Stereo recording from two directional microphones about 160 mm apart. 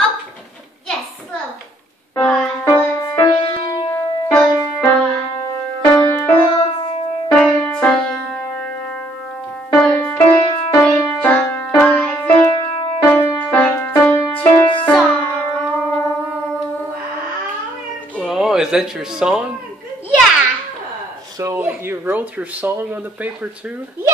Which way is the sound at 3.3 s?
30° left (ahead or behind).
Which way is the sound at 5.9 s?
10° left (ahead or behind).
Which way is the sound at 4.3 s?
15° left (ahead or behind).